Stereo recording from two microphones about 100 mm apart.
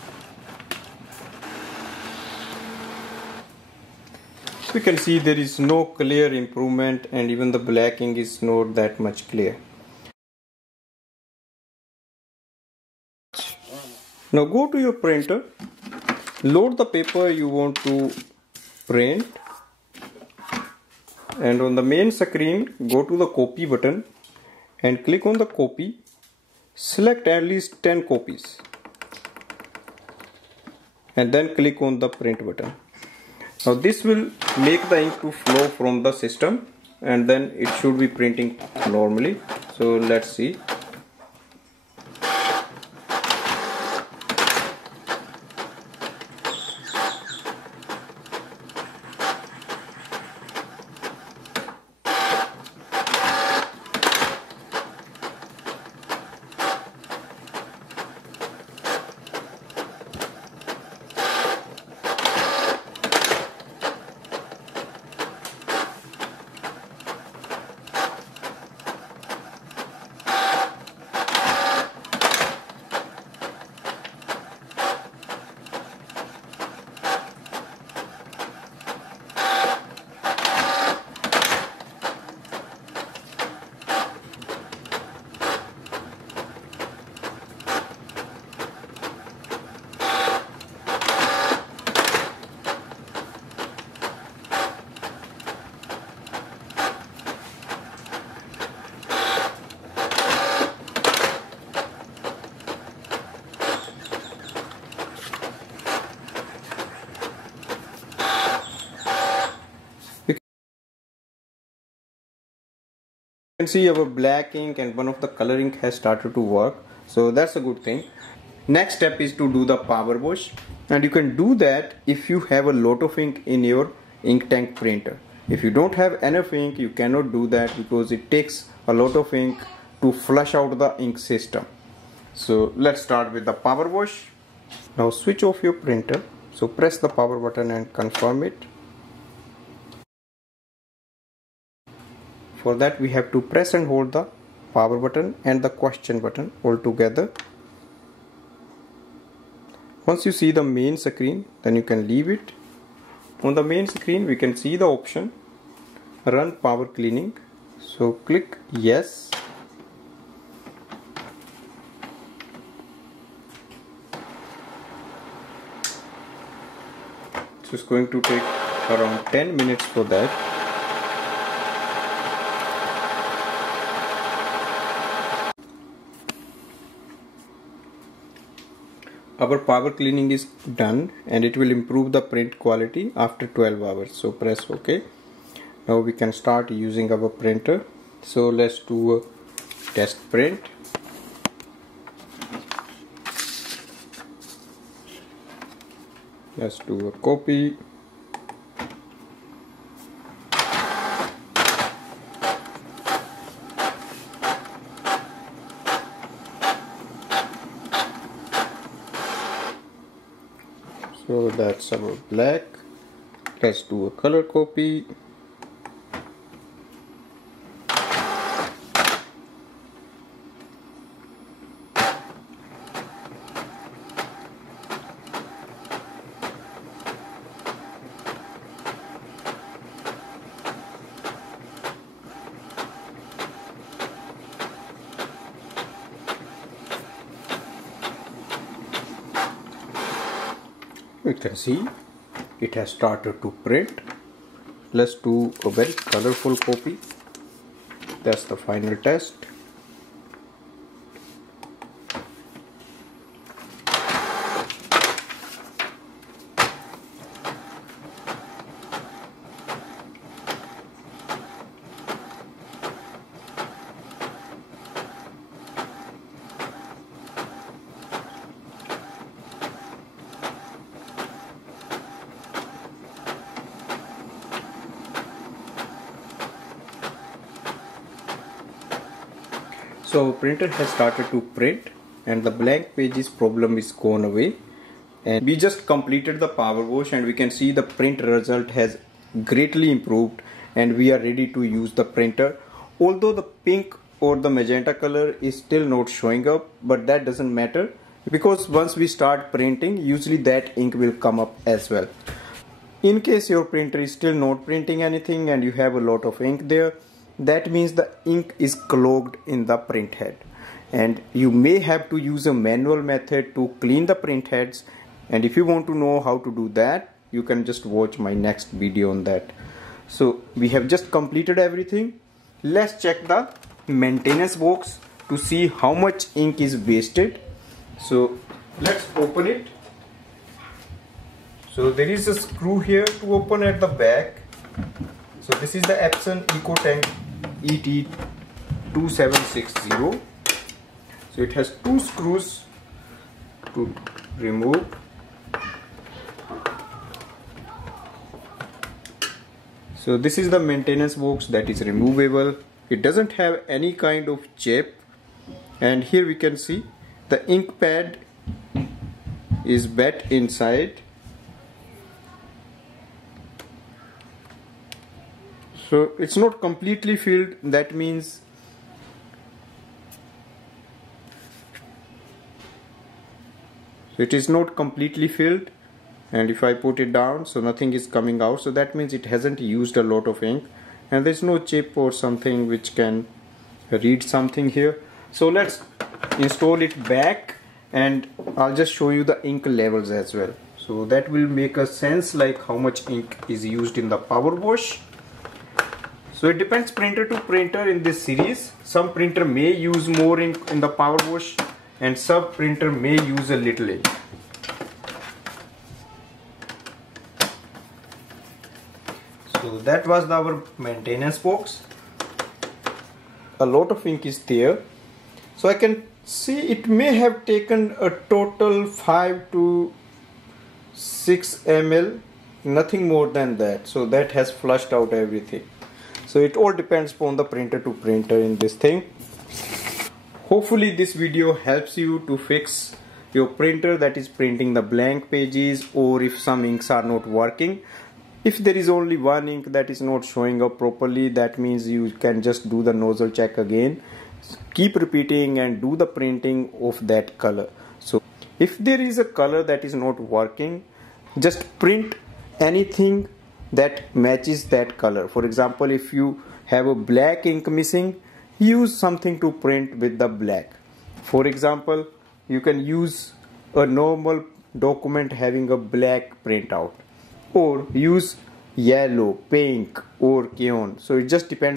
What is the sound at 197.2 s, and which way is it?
Speech, 45° left (ahead or behind).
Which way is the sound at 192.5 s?
10° left (ahead or behind).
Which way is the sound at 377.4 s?
55° left (ahead or behind).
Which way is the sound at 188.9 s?
55° left (ahead or behind).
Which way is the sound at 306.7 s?
45° left (ahead or behind).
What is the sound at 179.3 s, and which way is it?
Speech, 30° left (ahead or behind).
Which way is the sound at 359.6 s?
55° left (ahead or behind).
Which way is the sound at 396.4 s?
20° left (ahead or behind).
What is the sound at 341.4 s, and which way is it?
Speech, 15° left (ahead or behind).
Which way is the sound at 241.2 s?
50° left (ahead or behind).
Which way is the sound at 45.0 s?
Centre (ahead or behind).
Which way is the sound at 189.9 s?
25° left (ahead or behind).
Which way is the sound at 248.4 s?
45° left (ahead or behind).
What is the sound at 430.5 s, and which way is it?
Speech, 50° left (ahead or behind).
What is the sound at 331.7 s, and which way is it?
Speech, 15° left (ahead or behind).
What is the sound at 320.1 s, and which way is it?
Speech, 35° left (ahead or behind).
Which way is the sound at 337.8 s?
20° left (ahead or behind).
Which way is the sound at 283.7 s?
35° left (ahead or behind).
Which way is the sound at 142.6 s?
50° left (ahead or behind).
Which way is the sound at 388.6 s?
45° left (ahead or behind).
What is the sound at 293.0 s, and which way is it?
Speech, 35° left (ahead or behind).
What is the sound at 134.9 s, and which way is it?
Speech, 45° left (ahead or behind).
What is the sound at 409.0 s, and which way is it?
Drawer open or close, 5° left (ahead or behind).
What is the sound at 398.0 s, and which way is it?
Speech, 10° left (ahead or behind).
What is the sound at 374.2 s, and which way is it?
Speech, 55° left (ahead or behind).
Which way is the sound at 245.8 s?
10° left (ahead or behind).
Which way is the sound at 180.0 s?
50° left (ahead or behind).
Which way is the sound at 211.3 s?
55° left (ahead or behind).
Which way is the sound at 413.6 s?
5° left (ahead or behind).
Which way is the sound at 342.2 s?
35° left (ahead or behind).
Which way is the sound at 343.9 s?
5° left (ahead or behind).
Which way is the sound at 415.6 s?
Centre (ahead or behind).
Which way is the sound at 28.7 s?
10° left (ahead or behind).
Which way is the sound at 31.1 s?
50° left (ahead or behind).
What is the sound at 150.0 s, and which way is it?
Speech, 45° left (ahead or behind).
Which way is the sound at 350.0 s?
25° left (ahead or behind).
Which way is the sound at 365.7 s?
50° left (ahead or behind).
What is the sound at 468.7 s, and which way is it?
Speech, 45° left (ahead or behind).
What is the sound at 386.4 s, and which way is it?
Speech, 25° left (ahead or behind).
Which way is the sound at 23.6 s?
45° left (ahead or behind).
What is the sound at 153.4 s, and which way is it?
Speech, 20° left (ahead or behind).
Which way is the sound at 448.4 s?
45° left (ahead or behind).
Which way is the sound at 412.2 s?
5° left (ahead or behind).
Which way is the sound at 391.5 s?
30° left (ahead or behind).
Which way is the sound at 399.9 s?
10° left (ahead or behind).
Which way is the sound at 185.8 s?
45° left (ahead or behind).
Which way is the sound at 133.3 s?
35° left (ahead or behind).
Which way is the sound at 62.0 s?
Centre (ahead or behind).